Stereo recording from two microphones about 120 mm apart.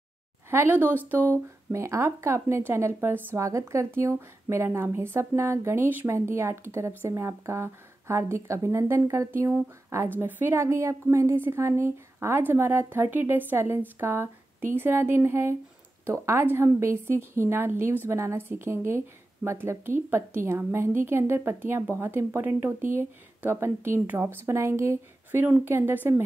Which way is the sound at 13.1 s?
20° right (ahead or behind).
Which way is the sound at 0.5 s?
20° right (ahead or behind).